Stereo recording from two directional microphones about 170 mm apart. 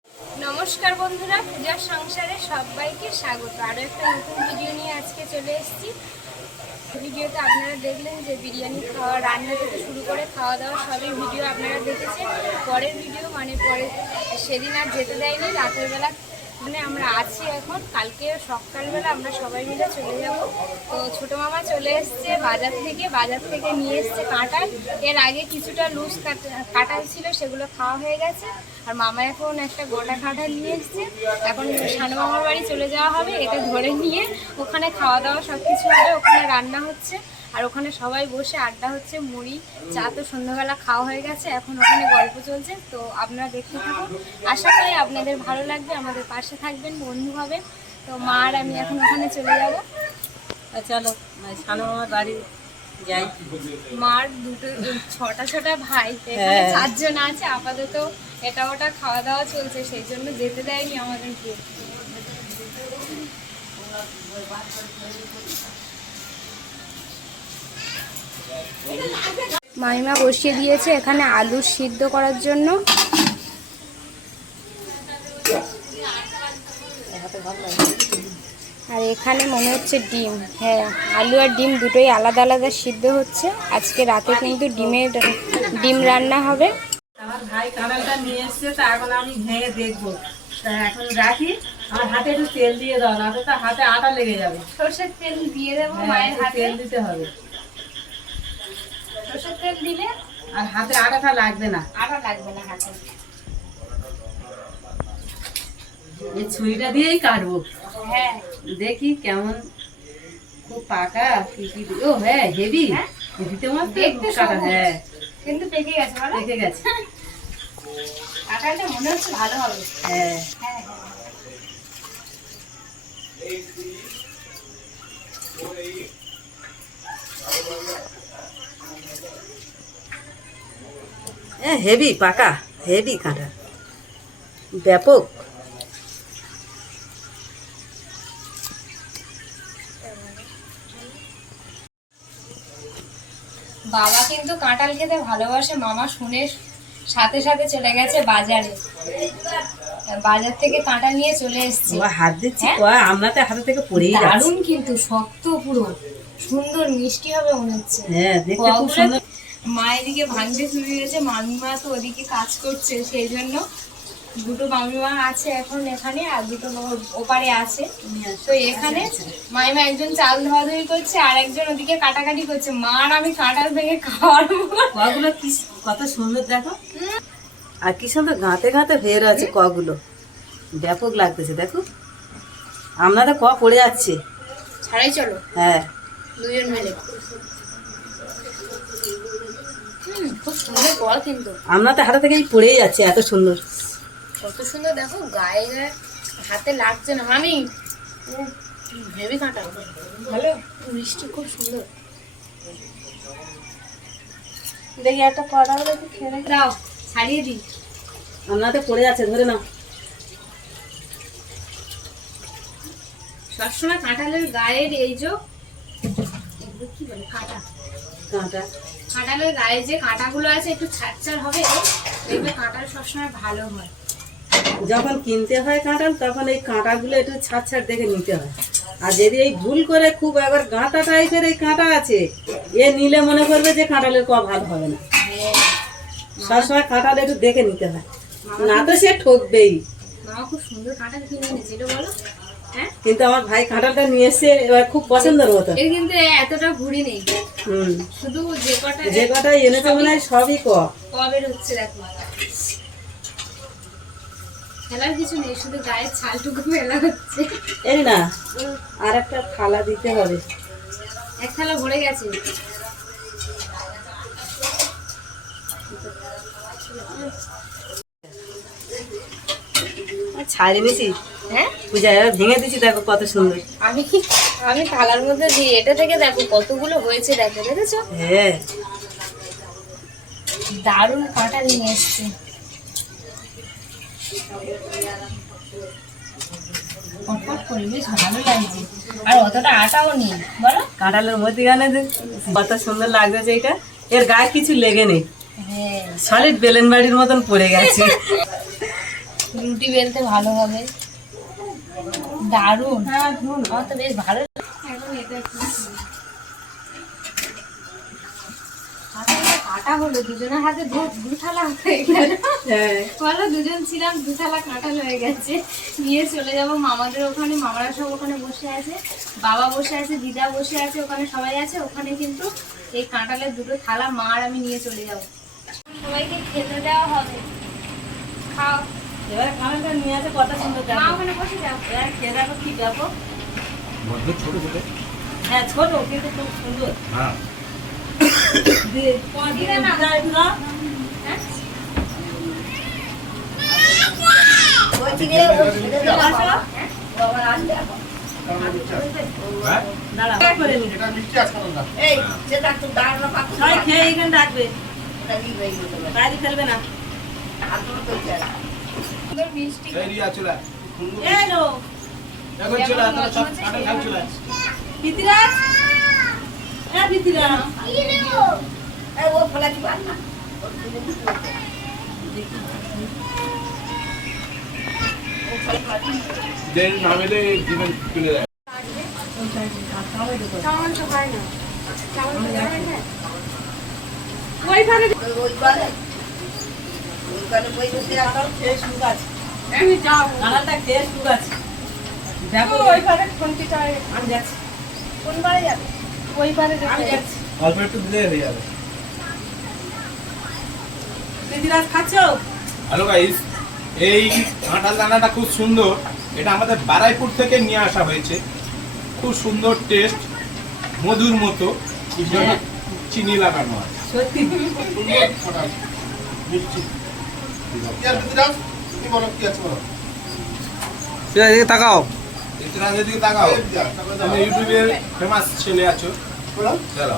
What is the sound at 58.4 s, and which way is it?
A woman's voice, 10° left (ahead or behind).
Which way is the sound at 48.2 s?
10° right (ahead or behind).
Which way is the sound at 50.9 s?
5° left (ahead or behind).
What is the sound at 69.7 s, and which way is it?
Speech, 15° right (ahead or behind).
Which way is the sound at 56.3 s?
5° left (ahead or behind).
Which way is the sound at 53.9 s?
10° right (ahead or behind).